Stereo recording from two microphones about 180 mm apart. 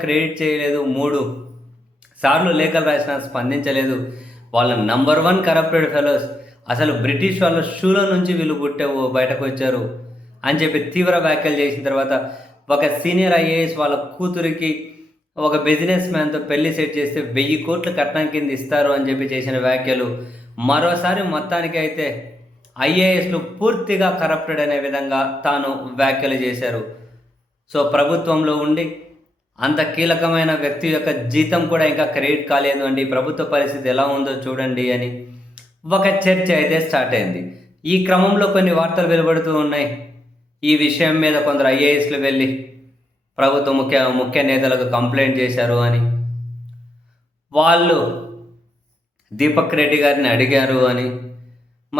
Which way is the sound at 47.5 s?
5° right (ahead or behind).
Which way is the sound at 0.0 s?
5° right (ahead or behind).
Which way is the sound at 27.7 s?
5° right (ahead or behind).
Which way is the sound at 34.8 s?
5° right (ahead or behind).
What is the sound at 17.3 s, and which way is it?
A man's voice, 5° right (ahead or behind).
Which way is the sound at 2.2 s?
5° right (ahead or behind).